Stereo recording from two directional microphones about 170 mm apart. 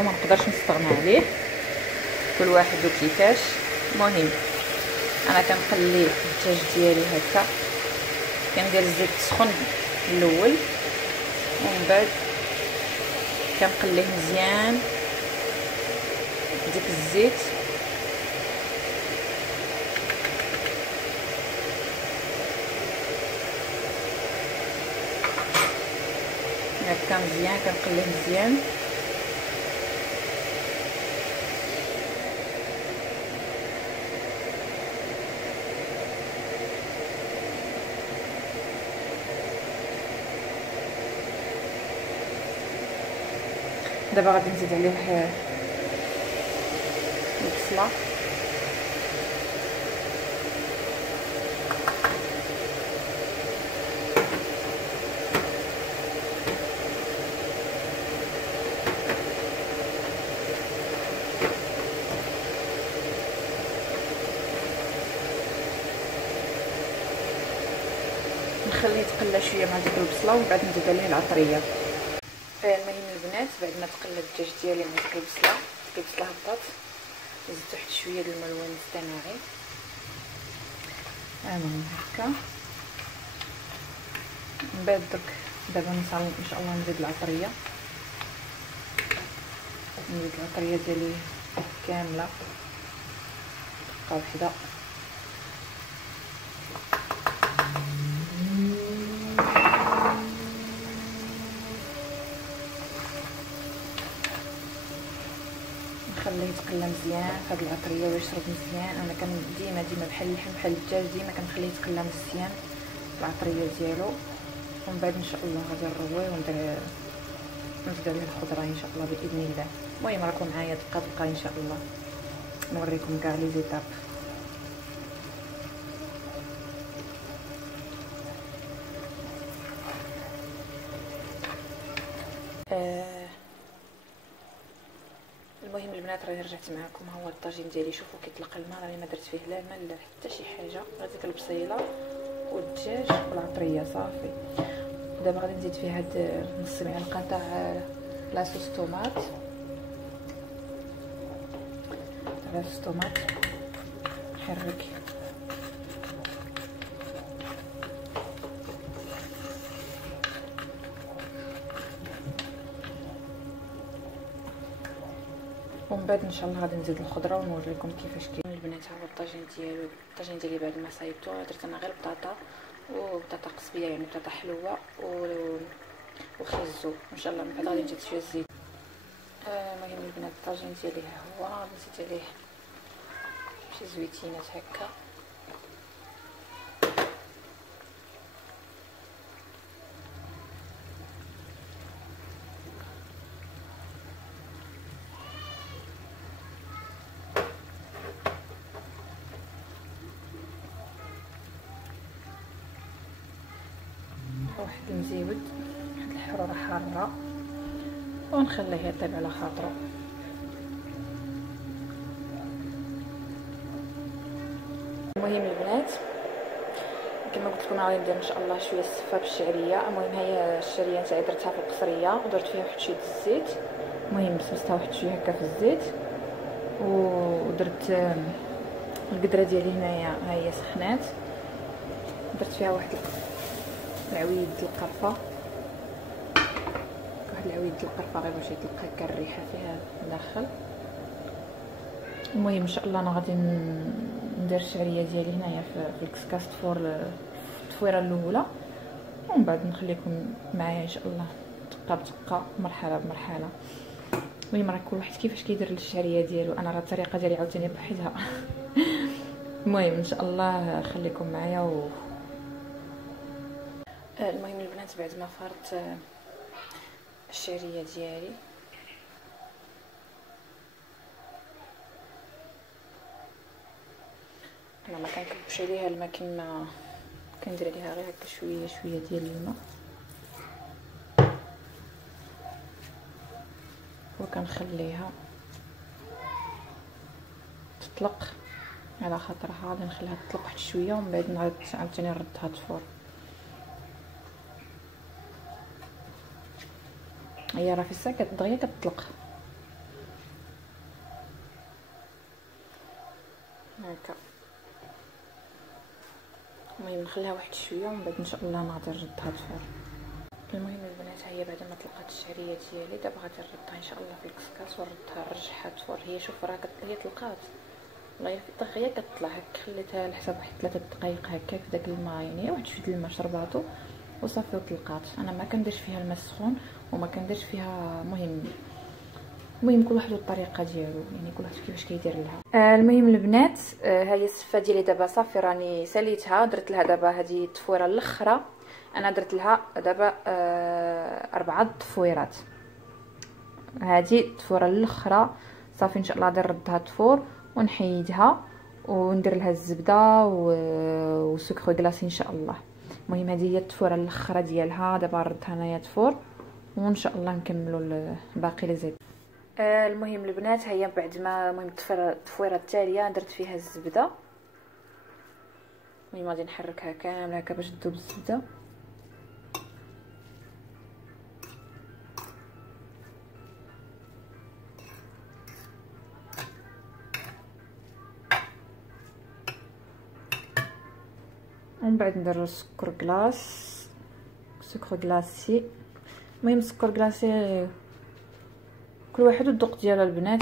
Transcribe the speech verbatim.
ما نقدرش نستغنى عليه، كل واحد وكيفاش. المهم انا كنخلي الدجاج ديالي هكا، كندير الزيت سخن الاول ومن بعد كنقليه مزيان بديك الزيت. هكا مزيان كنقليه مزيان. دابا غادي نزيد عليه البصله، نخليه يتقلى شويه مع ديك البصله ومن بعد نزيد عليه العطريه. المهم البنات بعد ما تقلى الدجاج ديالي مع ديك البصله، ديك البصله هبطات، زدت واحد شويه ديال الملون الصناعي المهم هكا. من بعد درك دابا ان شاء الله نزيد العطريه، نزيد العطريه ديالي كامله دقه وحده. نخليه يتقلى مزيان هاد العطريه ويشرب مزيان. انا كان ديما ديما بحال اللحم بحال الدجاج ديما كنخليه يتقلى مزيان العطريه ديالو، ومن بعد ان شاء الله غادي نرويه وندير نزيد عليه الخضره ان شاء الله باذن الله. المهم راكم معايا دقه دقه ان شاء الله نوريكم كاع لي زيتاب. آه المهم البنات راني رجعت معكم. ها هو الطاجين ديالي، شوفوا كيطلق الماء، راني ما درت فيه لا ماء لا حتى شي حاجه، غير ديك البصيله والدجاج والعطريه صافي. دابا غادي نزيد فيه هاد نص معلقه تاع لاصوص طوماط، لاصوص طوماط نحرك ومن بعد ان شاء الله غادي نزيد الخضره ونوريكم كيفاش كاين. البنات ها هو الطاجين ديالو، الطاجين ديالي بعد ما صايبته درت انا غير بطاطا وبطاطا قصبيه يعني بطاطا حلوه و وخيزو ان شاء الله. من بعد غادي نزيد شويه الزيت. المهم آه البنات الطاجين ديالي ها هو، غادي نزيد عليه شي زويتينات هكا. واحد المزيود، واحد الحراره حاره، ونخليه يطيب على خاطرو. المهم البنات كما قلت لكم غادي ندير ان شاء الله شويه الصفه بالشعريه. المهم هي الشعريه تاعي درتها في القصريه ودرت فيها واحد شويه الزيت. المهم بسبستها واحد شويه هكا في الزيت، ودرت القدره ديالي هنايا ها هي سخنات، درت فيها واحد العويد القرفه، واحد العويد القرفه غير باش تلقى هكا الريحه فيها داخل. المهم ان شاء الله انا غادي ندير الشعريه ديالي هنايا في الكسكاس فور التفويره الاولى، ومن بعد نخليكم معايا ان شاء الله دقه بدقه مرحله بمرحله. المهم راه كل واحد كيفاش كيدير الشعريه ديالو، انا راه الطريقه ديالي عاوتاني بحالها. المهم ان شاء الله خليكم معايا و المهم البنات بعد ما فرت الشعريه ديالي انا ما كنكبش عليها الماء، كما كندير عليها غير هكا شويه شويه ديال الماء وكنخليها تطلق على خاطرها. غادي نخليها تطلق واحد شويه ومن بعد نعاود عاوتاني نردها تفور. هي راه في الساعه دغيا كتطلق هكا. المهم نخليها واحد شويه ومن بعد ان شاء الله غادي نردها تفور. المهم البنات هي بعد ما طلقات الشعريه ديالي دابا غادي نردها ان شاء الله في الكسكاس ونردها نرجعها تفور. هي شوف راه هي طلقات والله دغيا كتطلع هكا. خليتها على حساب واحد ثلاثة دقائق هكا في داك الماء، يعني واحد شويه الماء شرباتو وصافي وطلقات. انا ما كنديرش فيها الماء سخون وما كنديرش فيها. المهم المهم كل واحد والطريقه ديالو، يعني كل واحد كيفاش كيدير لها. آه المهم البنات آه هي السفه ديالي دابا صافي راني ساليتها، درت لها دابا هذه التفويره الاخرى. انا درت لها دابا آه اربعه تفويرات. هذه التفويره الاخرى صافي ان شاء الله غادي نردها تفور ونحيدها وندير لها الزبده وسكر كلاصي ان شاء الله. المهم هذه هي التفويره الاخرى ديالها، دابا نردها انايا تفور وان شاء الله نكملوا باقي لي زيت. آه المهم البنات هي بعد ما المهم التفويره التاليه درت فيها الزبده. المهم غادي نحركها كامله هكا باش تذوب الزبده. ومن بعد ندير السكر كلاص سكر كلاصي. المهم السكر كلاصي كل واحد والذوق ديالو البنات،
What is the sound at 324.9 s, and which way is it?
A woman's voice, 10° right (ahead or behind).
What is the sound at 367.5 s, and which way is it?
Speech, 10° right (ahead or behind).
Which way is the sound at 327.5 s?
15° right (ahead or behind).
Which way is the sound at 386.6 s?
15° right (ahead or behind).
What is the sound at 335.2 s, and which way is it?
A woman's voice, 10° left (ahead or behind).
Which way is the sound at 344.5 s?
10° right (ahead or behind).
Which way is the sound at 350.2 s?
10° right (ahead or behind).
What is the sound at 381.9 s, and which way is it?
Speech, 15° right (ahead or behind).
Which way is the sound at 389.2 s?
15° right (ahead or behind).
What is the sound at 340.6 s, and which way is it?
A woman's voice, 10° right (ahead or behind).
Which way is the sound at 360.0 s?
10° right (ahead or behind).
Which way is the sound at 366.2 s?
5° right (ahead or behind).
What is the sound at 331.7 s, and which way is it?
A woman's voice, 10° right (ahead or behind).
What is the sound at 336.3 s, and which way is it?
A woman's voice, 5° right (ahead or behind).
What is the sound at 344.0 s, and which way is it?
A woman's voice, 10° right (ahead or behind).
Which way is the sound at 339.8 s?
15° left (ahead or behind).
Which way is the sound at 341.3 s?
10° left (ahead or behind).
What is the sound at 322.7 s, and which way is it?
A woman's voice, 10° right (ahead or behind).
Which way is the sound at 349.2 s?
15° left (ahead or behind).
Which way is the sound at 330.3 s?
10° right (ahead or behind).